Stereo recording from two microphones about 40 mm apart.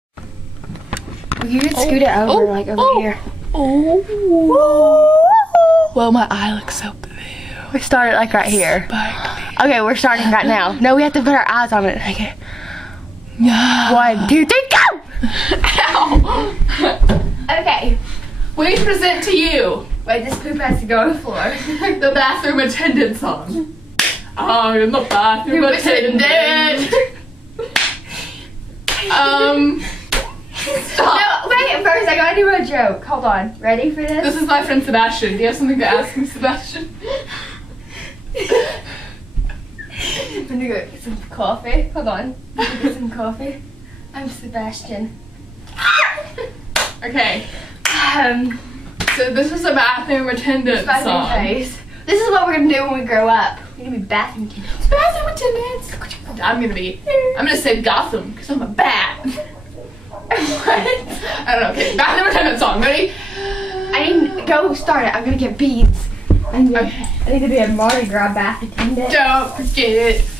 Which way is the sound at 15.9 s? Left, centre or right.
Centre.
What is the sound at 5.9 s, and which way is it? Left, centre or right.
A woman's voice, centre.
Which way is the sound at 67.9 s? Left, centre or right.
Left.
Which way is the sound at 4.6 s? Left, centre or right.
Left.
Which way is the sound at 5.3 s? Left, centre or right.
Left.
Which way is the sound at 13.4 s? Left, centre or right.
Centre.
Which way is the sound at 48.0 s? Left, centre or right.
Centre.